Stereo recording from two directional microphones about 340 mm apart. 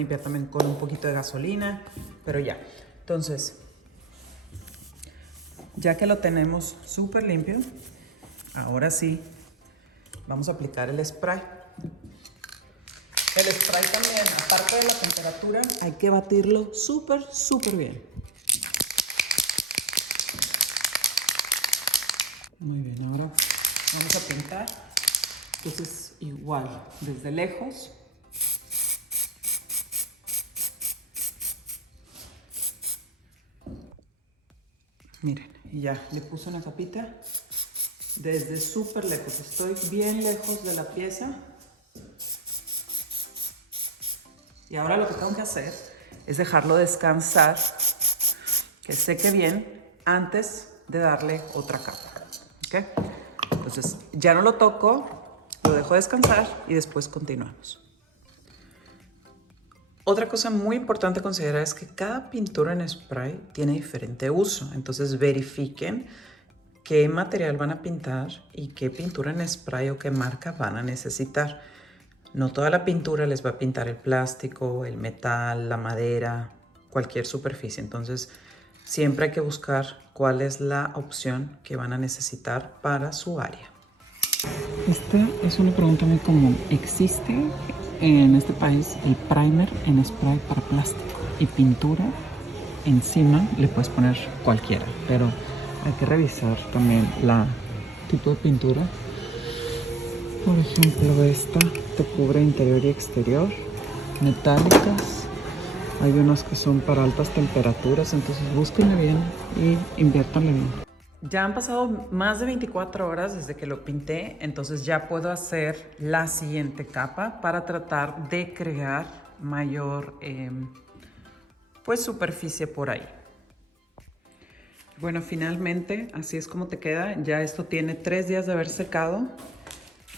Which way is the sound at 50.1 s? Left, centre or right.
Right.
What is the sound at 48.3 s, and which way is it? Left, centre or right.
Mechanisms, right.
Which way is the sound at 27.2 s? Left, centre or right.
Right.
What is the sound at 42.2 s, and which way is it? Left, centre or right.
Rub, centre.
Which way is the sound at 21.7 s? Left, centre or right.
Centre.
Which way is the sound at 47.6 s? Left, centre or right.
Centre.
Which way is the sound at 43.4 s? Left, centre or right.
Centre.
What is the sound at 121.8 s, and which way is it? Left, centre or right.
Speech, centre.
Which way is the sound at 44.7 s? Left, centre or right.
Right.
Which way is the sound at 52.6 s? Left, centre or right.
Right.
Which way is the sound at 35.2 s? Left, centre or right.
Right.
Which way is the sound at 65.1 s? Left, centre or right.
Centre.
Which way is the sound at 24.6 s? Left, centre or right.
Centre.